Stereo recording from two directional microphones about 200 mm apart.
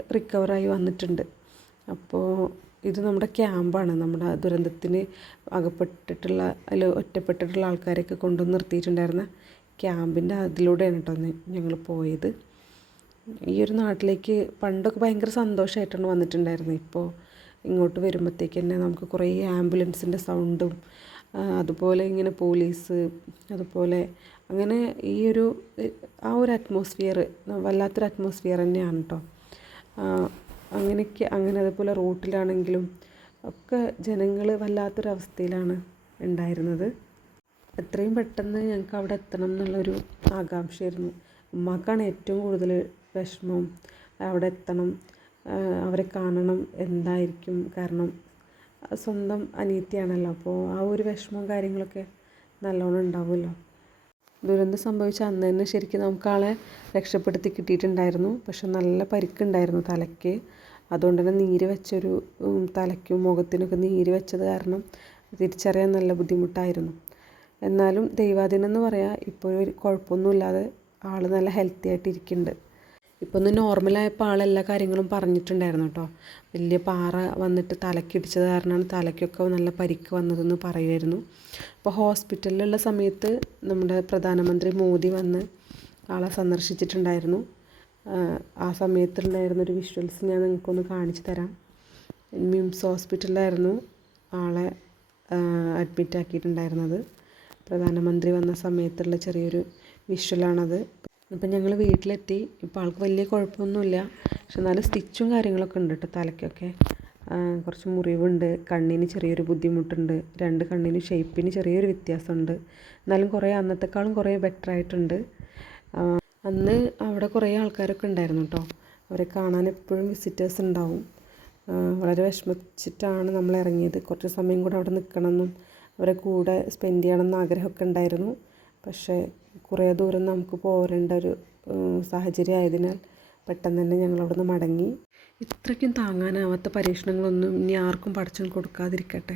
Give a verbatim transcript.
റിക്കവറായി വന്നിട്ടുണ്ട്. അപ്പോൾ ഇത് നമ്മുടെ ക്യാമ്പാണ്. നമ്മുടെ ദുരന്തത്തിന് അകപ്പെട്ടിട്ടുള്ള അതിൽ ഒറ്റപ്പെട്ടിട്ടുള്ള ആൾക്കാരെയൊക്കെ കൊണ്ടുവന്ന് നിർത്തിയിട്ടുണ്ടായിരുന്ന ക്യാമ്പിൻ്റെ അതിലൂടെയാണ് കേട്ടോ ഞങ്ങൾ പോയത്. ഈ ഒരു നാട്ടിലേക്ക് പണ്ടൊക്കെ ഭയങ്കര സന്തോഷമായിട്ടാണ് വന്നിട്ടുണ്ടായിരുന്നത്. ഇപ്പോൾ ഇങ്ങോട്ട് വരുമ്പോഴത്തേക്ക് തന്നെ നമുക്ക് കുറേ ആംബുലൻസിൻ്റെ സൗണ്ടും അതുപോലെ ഇങ്ങനെ പോലീസ് അതുപോലെ അങ്ങനെ ഈ ഒരു ആ ഒരു അറ്റ്മോസ്ഫിയർ വല്ലാത്തൊരു അറ്റ്മോസ്ഫിയർ തന്നെയാണ് കേട്ടോ. അങ്ങനെയൊക്കെ അങ്ങനെ അതുപോലെ റോട്ടിലാണെങ്കിലും ഒക്കെ ജനങ്ങൾ വല്ലാത്തൊരവസ്ഥയിലാണ് ഉണ്ടായിരുന്നത്. എത്രയും പെട്ടെന്ന് ഞങ്ങൾക്ക് അവിടെ എത്തണം എന്നുള്ളൊരു ആകാംക്ഷയായിരുന്നു. ഉമ്മാക്കാണ് ഏറ്റവും കൂടുതൽ വിഷമം. അവിടെ എത്തണം, അവരെ കാണണം, എന്തായിരിക്കും, കാരണം സ്വന്തം അനിയത്തിയാണല്ലോ. അപ്പോൾ ആ ഒരു വിഷമവും കാര്യങ്ങളൊക്കെ നല്ലോണം ഉണ്ടാവുമല്ലോ. ദുരന്തം സംഭവിച്ച അന്ന് തന്നെ ശരിക്കും നമുക്ക് ആളെ രക്ഷപ്പെടുത്തി കിട്ടിയിട്ടുണ്ടായിരുന്നു. പക്ഷെ നല്ല പരിക്കുണ്ടായിരുന്നു തലയ്ക്ക്. അതുകൊണ്ട് തന്നെ നീര് വെച്ചൊരു തലയ്ക്കും മുഖത്തിനൊക്കെ നീര് വെച്ചത് കാരണം തിരിച്ചറിയാൻ നല്ല ബുദ്ധിമുട്ടായിരുന്നു. എന്നാലും ദൈവാധീനം എന്ന് പറയാം, ഇപ്പോൾ ഒരു കുഴപ്പമൊന്നുമില്ലാതെ ആൾ നല്ല ഹെൽത്തി ആയിട്ട് ഇരിക്കുന്നുണ്ട്. ഇപ്പോൾ ഒന്ന് നോർമലായപ്പോൾ ആളെല്ലാ കാര്യങ്ങളും പറഞ്ഞിട്ടുണ്ടായിരുന്നു കേട്ടോ. വലിയ പാറ വന്നിട്ട് തലക്കിടിച്ചത് കാരണമാണ് തലയ്ക്കൊക്കെ നല്ല പരിക്ക് വന്നതെന്ന് പറയുമായിരുന്നു. അപ്പോൾ ഹോസ്പിറ്റലിലുള്ള സമയത്ത് നമ്മുടെ പ്രധാനമന്ത്രി മോദി വന്ന് ആളെ സന്ദർശിച്ചിട്ടുണ്ടായിരുന്നു. ആ സമയത്തുണ്ടായിരുന്നൊരു വിഷ്വൽസ് ഞാൻ നിങ്ങൾക്കൊന്ന് കാണിച്ചു തരാം. മിംസ് ഹോസ്പിറ്റലിലായിരുന്നു ആളെ അഡ്മിറ്റ് ആക്കിയിട്ടുണ്ടായിരുന്നത്. പ്രധാനമന്ത്രി വന്ന സമയത്തുള്ള ചെറിയൊരു വിഷ്വലാണത്. അപ്പം ഞങ്ങൾ വീട്ടിലെത്തി. ഇപ്പോൾ ആൾക്ക് വലിയ കുഴപ്പമൊന്നുമില്ല. പക്ഷെ എന്നാലും സ്റ്റിച്ചും കാര്യങ്ങളൊക്കെ ഉണ്ട് കേട്ടോ. തലയ്ക്കൊക്കെ കുറച്ച് മുറിവുണ്ട്. കണ്ണിന് ചെറിയൊരു ബുദ്ധിമുട്ടുണ്ട്. രണ്ട് കണ്ണിന് ഷേപ്പിന് ചെറിയൊരു വ്യത്യാസമുണ്ട്. എന്നാലും കുറേ അന്നത്തെക്കാളും കുറേ ബെറ്റർ ആയിട്ടുണ്ട്. അന്ന് അവിടെ കുറേ ആൾക്കാരൊക്കെ ഉണ്ടായിരുന്നു കേട്ടോ. അവരെ കാണാൻ എപ്പോഴും വിസിറ്റേഴ്സ് ഉണ്ടാവും. വളരെ വിഷമിച്ചിട്ടാണ് നമ്മൾ ഇറങ്ങിയത്. കുറച്ച് സമയം കൂടെ അവിടെ നിൽക്കണമെന്നും അവരെ കൂടെ സ്പെൻഡ് ചെയ്യണമെന്ന് ആഗ്രഹമൊക്കെ ഉണ്ടായിരുന്നു. പക്ഷേ കുറേ ദൂരം നമുക്ക് പോരേണ്ട ഒരു സാഹചര്യം ആയതിനാൽ പെട്ടെന്ന് തന്നെ ഞങ്ങളവിടെ നിന്ന് മടങ്ങി. ഇത്രയ്ക്കും താങ്ങാനാവാത്ത പരീക്ഷണങ്ങളൊന്നും ഇനി ആർക്കും പടച്ചോൻ കൊടുക്കാതിരിക്കട്ടെ.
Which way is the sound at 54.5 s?
5° right (ahead or behind).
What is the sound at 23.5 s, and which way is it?
A woman's voice, centre (ahead or behind).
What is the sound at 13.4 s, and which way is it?
A woman's voice, 5° right (ahead or behind).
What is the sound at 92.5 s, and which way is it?
Speech, centre (ahead or behind).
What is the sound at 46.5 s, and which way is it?
A woman's voice, 10° left (ahead or behind).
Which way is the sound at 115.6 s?
Centre (ahead or behind).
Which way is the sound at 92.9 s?
Centre (ahead or behind).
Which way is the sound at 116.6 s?
5° right (ahead or behind).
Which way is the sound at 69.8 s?
Centre (ahead or behind).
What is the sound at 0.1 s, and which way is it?
A woman's voice, 5° left (ahead or behind).